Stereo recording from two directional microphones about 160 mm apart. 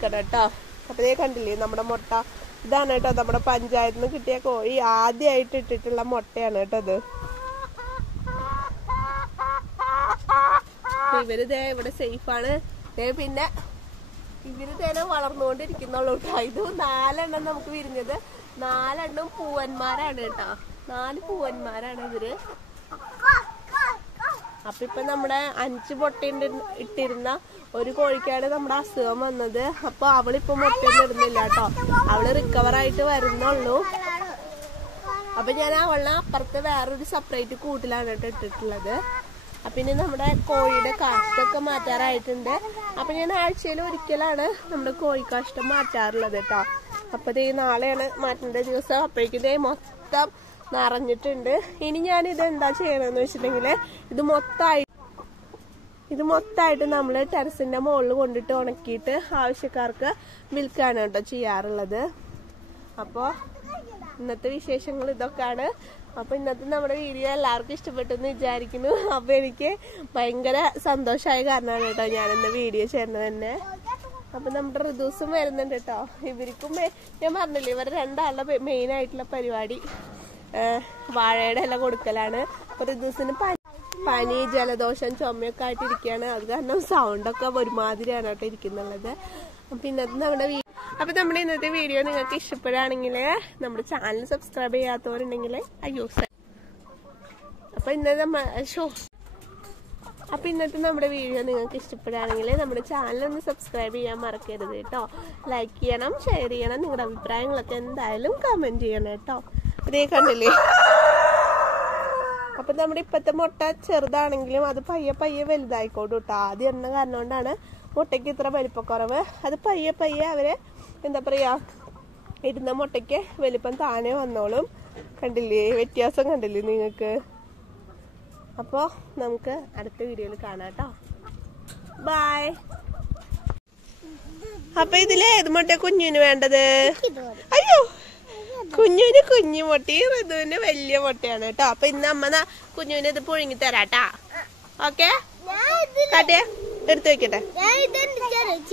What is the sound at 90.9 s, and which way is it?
Speech, 5° right (ahead or behind).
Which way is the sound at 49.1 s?
35° right (ahead or behind).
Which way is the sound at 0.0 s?
20° right (ahead or behind).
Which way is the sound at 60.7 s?
30° right (ahead or behind).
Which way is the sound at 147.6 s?
40° right (ahead or behind).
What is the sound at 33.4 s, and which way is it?
Speech, 20° right (ahead or behind).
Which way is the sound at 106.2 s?
15° right (ahead or behind).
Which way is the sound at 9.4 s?
Centre (ahead or behind).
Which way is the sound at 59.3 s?
45° right (ahead or behind).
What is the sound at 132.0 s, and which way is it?
Speech, 15° right (ahead or behind).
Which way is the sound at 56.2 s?
15° right (ahead or behind).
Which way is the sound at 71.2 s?
30° right (ahead or behind).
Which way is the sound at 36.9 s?
25° right (ahead or behind).